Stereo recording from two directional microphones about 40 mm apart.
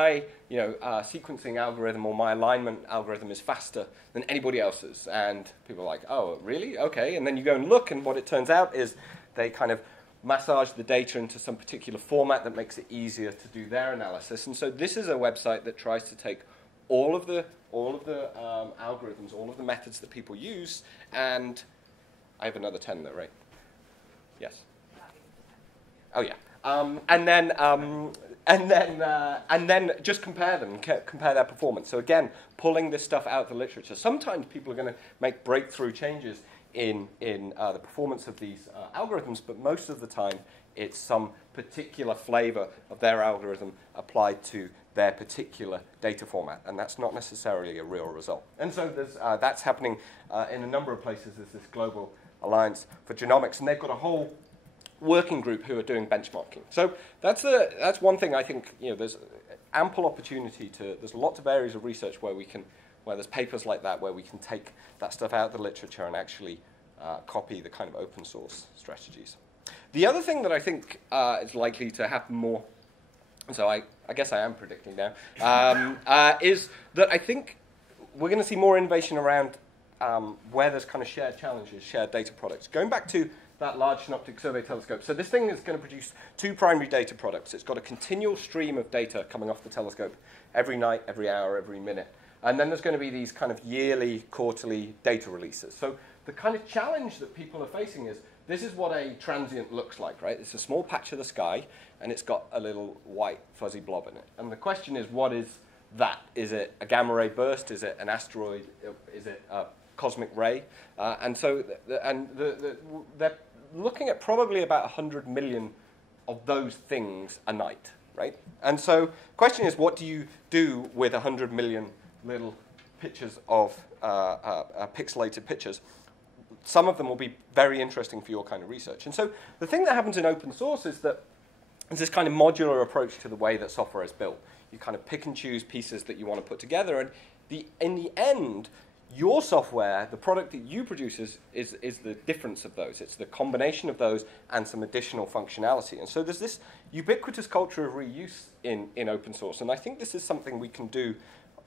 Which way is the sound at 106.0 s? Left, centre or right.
Right.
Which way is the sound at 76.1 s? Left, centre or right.
Right.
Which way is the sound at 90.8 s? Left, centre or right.
Right.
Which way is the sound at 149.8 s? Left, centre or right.
Right.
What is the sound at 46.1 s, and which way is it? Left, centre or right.
Speech, right.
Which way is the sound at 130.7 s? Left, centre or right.
Right.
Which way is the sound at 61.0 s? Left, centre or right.
Right.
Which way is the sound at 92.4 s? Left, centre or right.
Right.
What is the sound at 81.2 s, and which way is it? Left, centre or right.
Speech, centre.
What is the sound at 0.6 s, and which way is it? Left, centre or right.
Speech, right.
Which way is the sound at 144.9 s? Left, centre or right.
Left.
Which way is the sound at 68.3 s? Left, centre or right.
Right.